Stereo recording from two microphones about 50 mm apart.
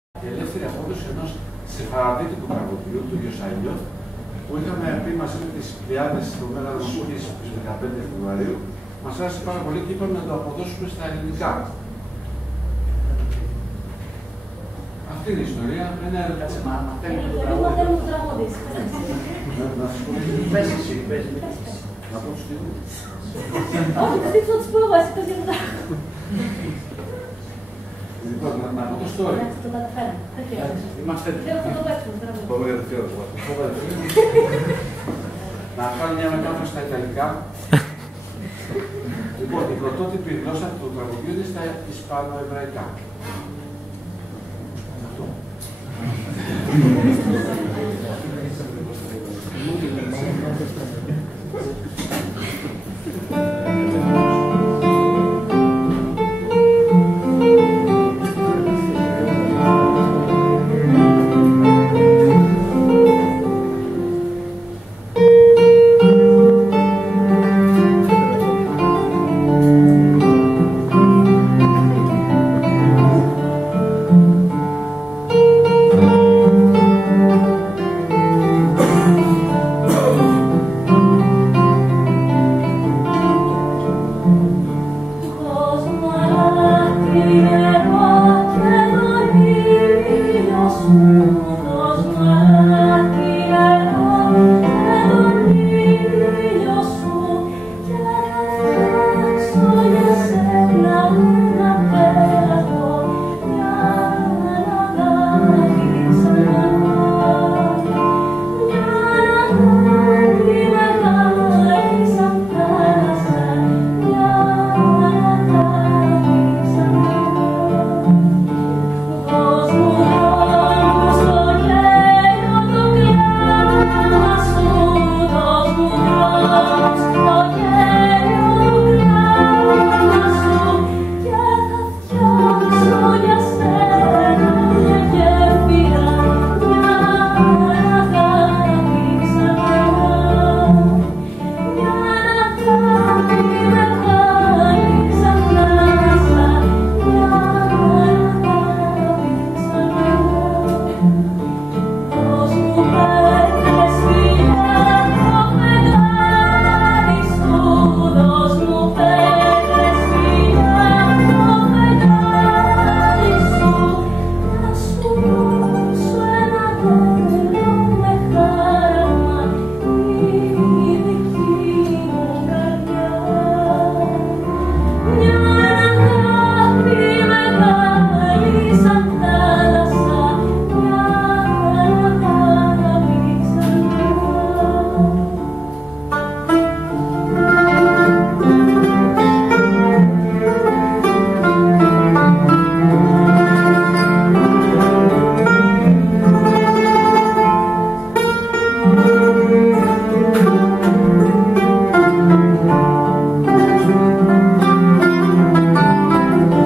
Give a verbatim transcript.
Η ελεύθερη απόδοση ενός σεφαραδίτικου τραγουδιού του Ιωσαήλιο, που είχαμε πει μαζί με τις Πλειάδες στο Μέγαρο Μουσικής στις δεκαπέντε Φεβρουαρίου, μας άρεσε πάρα πολύ και είπαμε να το αποδώσουμε στα ελληνικά. Αυτή είναι η ιστορία. Ένα ερωτήμα. Εγώ δεν μου τραγουδίσει. Να σου πω εσύ, πες εσύ. Να πω τους τίτλους. Όχι, τους τίτλους θα τους πω εγώ, εσύ πες για το τραγούδι. Λοιπόν, να πω το story. Το καταφέραμε. Είμαστε έτοιμοι. Θα το παίξουμε. Πάμε για το θείο. Να κάνω μια μετάφραση στα Ιταλικά. Λοιπόν, η πρωτότυπη γλώσσα του τραγουδιού είναι στα Ισπανοεβραϊκά. Αυτό.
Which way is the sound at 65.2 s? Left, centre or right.
Centre.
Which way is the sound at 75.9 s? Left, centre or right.
Centre.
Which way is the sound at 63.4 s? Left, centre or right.
Centre.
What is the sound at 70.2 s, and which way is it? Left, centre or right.
Music, centre.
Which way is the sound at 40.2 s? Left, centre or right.
Left.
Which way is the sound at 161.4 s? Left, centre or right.
Centre.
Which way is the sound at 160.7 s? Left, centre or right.
Centre.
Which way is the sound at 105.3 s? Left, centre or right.
Centre.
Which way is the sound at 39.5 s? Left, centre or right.
Centre.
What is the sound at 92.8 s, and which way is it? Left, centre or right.
Music, centre.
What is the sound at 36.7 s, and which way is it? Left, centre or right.
A man's voice, centre.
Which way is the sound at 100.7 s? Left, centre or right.
Centre.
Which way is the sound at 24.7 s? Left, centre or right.
Left.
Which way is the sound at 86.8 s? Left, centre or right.
Centre.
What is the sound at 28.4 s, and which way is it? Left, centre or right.
A man's voice, centre.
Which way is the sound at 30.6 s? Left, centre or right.
Centre.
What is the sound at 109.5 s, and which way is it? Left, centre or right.
Music, centre.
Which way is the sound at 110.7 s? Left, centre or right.
Centre.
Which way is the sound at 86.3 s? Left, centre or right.
Centre.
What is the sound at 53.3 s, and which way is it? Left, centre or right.
Music, centre.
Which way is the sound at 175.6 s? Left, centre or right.
Centre.